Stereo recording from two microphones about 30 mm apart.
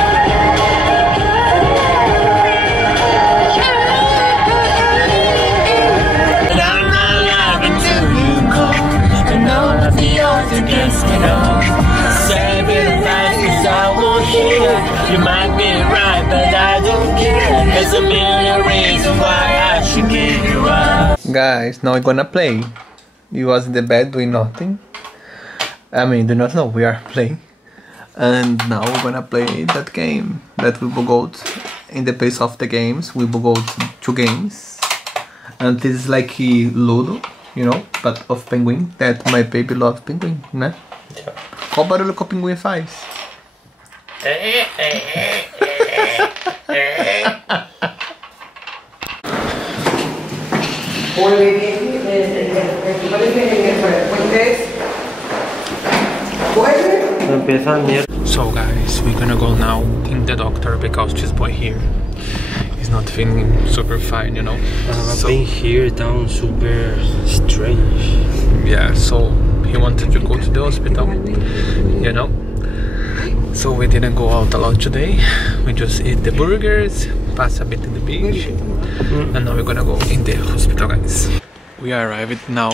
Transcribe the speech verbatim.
You might be right, but I don't care. There's a million reasons why I should give you up. Guys, now we're gonna play. You was in the bed doing nothing. I mean, do not know, we are playing. And now we're gonna play that game that we will go in the pace of the games. We will go to two games. And this is like a Ludo, you know, but of penguin. That my baby loves penguin, né? Yeah. Qual barulho que o pinguim faz? Muy bien, so guys, we're gonna go now in the doctor because this boy here is not feeling super fine, you know. Uh, so, being here down super strange. Yeah, so he wanted to go to the hospital, you know. So we didn't go out a lot today. We just eat the burgers, pass a bit in the beach, mm. and now we're gonna go in the hospital, guys. We arrived now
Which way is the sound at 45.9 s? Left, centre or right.
Centre.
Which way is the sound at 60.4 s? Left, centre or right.
Centre.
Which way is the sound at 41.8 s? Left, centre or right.
Centre.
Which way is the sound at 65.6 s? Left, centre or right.
Right.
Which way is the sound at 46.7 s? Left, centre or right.
Centre.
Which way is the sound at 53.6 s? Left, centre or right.
Centre.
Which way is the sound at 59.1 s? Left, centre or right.
Centre.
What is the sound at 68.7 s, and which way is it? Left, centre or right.
Speech, centre.